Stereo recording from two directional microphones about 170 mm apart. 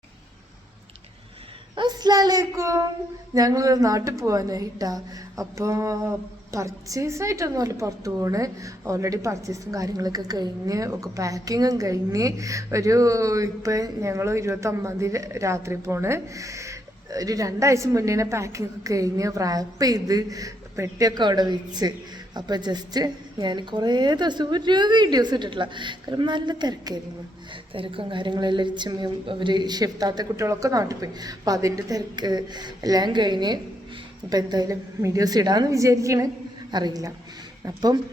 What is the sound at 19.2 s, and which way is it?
A woman's voice, 20° right (ahead or behind).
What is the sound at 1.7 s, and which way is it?
A woman's voice, 25° right (ahead or behind).